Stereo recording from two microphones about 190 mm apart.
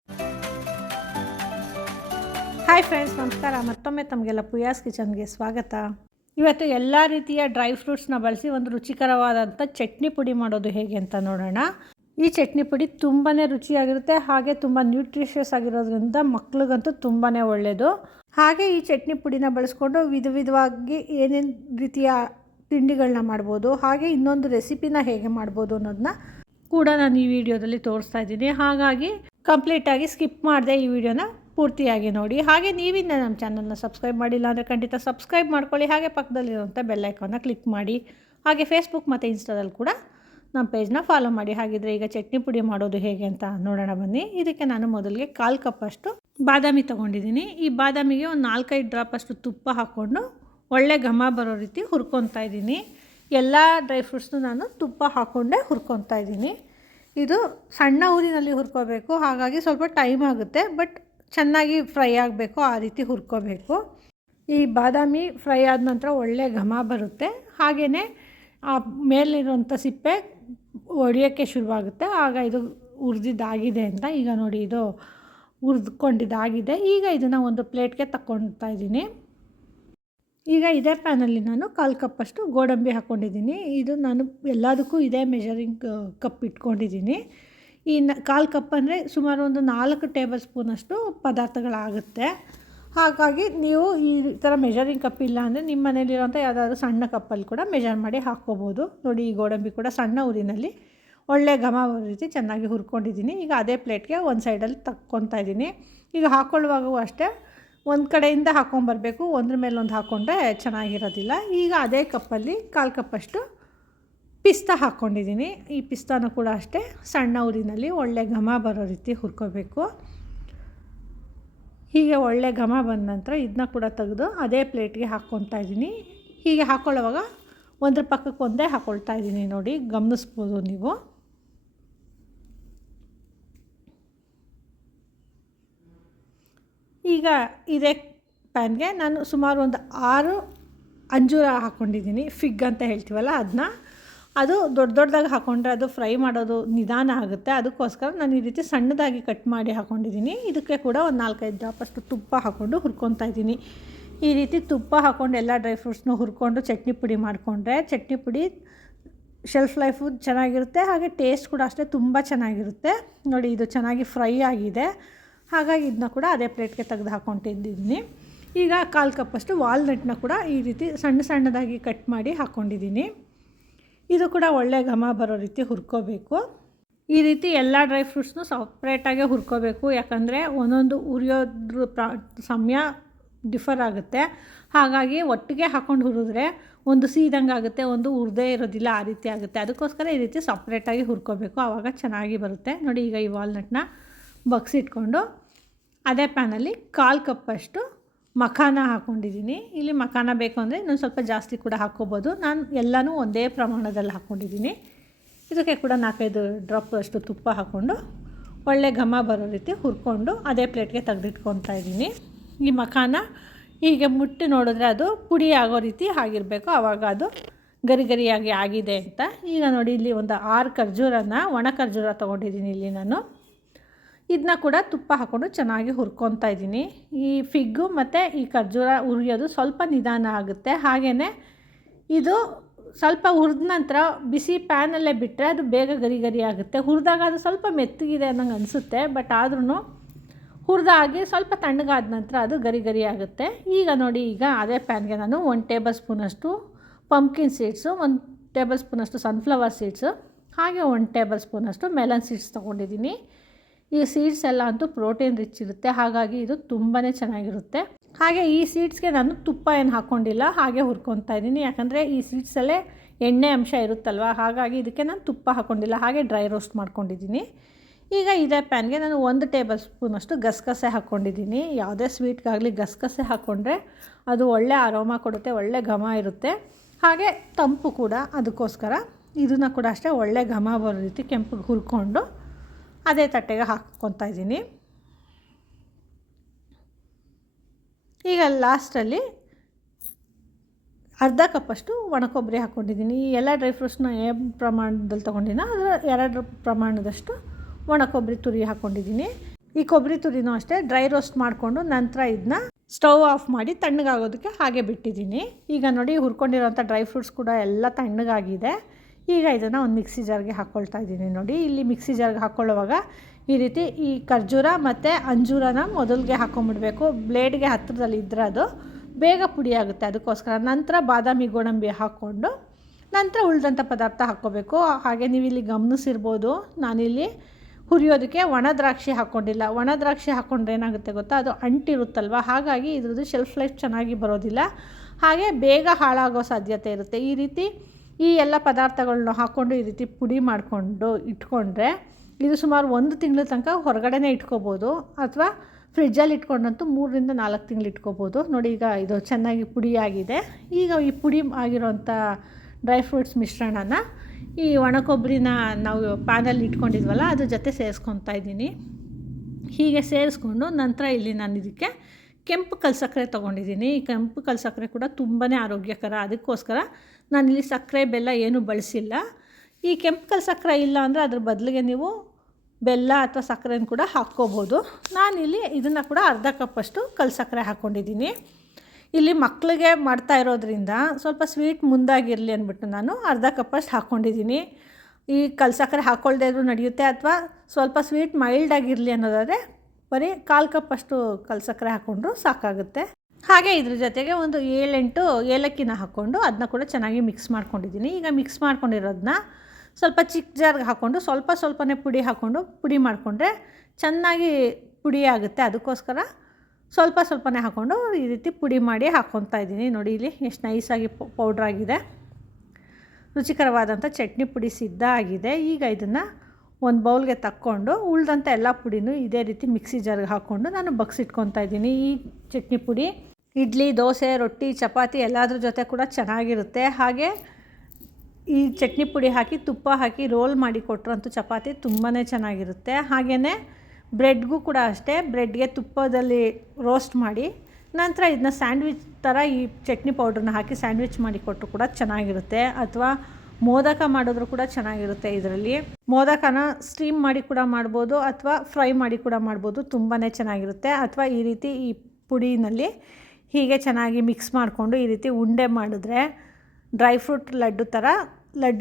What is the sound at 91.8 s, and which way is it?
Speech, centre (ahead or behind).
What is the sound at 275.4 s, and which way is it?
A woman's voice, 10° right (ahead or behind).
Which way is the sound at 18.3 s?
15° left (ahead or behind).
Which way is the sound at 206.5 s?
5° left (ahead or behind).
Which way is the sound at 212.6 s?
Centre (ahead or behind).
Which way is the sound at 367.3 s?
Centre (ahead or behind).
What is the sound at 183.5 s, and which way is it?
A woman's voice, 5° right (ahead or behind).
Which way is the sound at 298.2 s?
10° right (ahead or behind).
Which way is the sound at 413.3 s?
5° right (ahead or behind).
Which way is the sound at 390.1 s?
5° right (ahead or behind).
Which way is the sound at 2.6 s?
5° right (ahead or behind).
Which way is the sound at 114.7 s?
5° left (ahead or behind).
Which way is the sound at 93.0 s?
15° left (ahead or behind).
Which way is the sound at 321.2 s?
5° left (ahead or behind).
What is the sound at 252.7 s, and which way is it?
A woman's voice, 5° right (ahead or behind).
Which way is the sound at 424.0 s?
Centre (ahead or behind).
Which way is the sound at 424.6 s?
15° right (ahead or behind).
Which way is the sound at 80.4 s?
10° left (ahead or behind).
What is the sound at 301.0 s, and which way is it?
Speech, 20° right (ahead or behind).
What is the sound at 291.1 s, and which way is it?
A woman's voice, 5° left (ahead or behind).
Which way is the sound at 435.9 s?
Centre (ahead or behind).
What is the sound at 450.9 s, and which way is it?
A woman's voice, centre (ahead or behind).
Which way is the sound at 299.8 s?
20° right (ahead or behind).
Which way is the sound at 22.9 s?
10° left (ahead or behind).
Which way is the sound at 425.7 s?
Centre (ahead or behind).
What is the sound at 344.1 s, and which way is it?
A woman's voice, 5° right (ahead or behind).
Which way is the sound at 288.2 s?
Centre (ahead or behind).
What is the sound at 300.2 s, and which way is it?
A woman's voice, 5° right (ahead or behind).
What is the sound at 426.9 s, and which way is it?
A woman's voice, 5° right (ahead or behind).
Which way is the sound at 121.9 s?
5° left (ahead or behind).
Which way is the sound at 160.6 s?
Centre (ahead or behind).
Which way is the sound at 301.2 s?
5° right (ahead or behind).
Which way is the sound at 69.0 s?
Centre (ahead or behind).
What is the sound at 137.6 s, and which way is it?
A woman's voice, centre (ahead or behind).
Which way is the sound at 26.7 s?
5° right (ahead or behind).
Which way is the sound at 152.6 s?
5° right (ahead or behind).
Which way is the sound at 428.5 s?
Centre (ahead or behind).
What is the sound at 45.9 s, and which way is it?
A woman's voice, 5° left (ahead or behind).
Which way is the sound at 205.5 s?
5° left (ahead or behind).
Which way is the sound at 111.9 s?
15° left (ahead or behind).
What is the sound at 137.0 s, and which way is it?
A woman's voice, 10° left (ahead or behind).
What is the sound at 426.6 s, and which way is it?
A woman's voice, 20° right (ahead or behind).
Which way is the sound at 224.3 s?
5° right (ahead or behind).